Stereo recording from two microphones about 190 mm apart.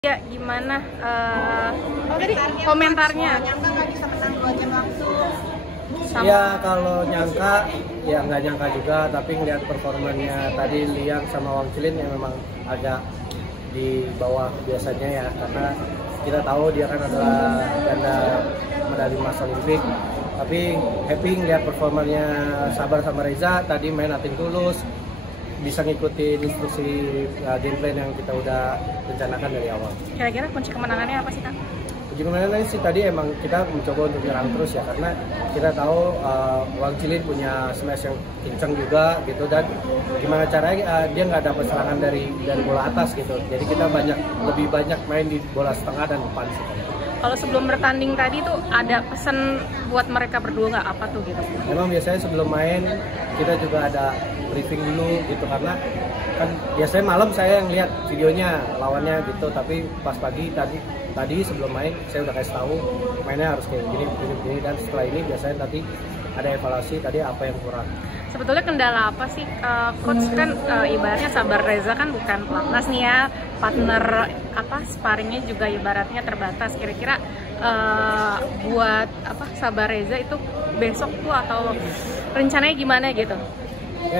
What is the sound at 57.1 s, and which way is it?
A woman's voice, 15° right (ahead or behind).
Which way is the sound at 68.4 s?
5° right (ahead or behind).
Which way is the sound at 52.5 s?
10° right (ahead or behind).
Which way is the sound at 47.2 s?
5° right (ahead or behind).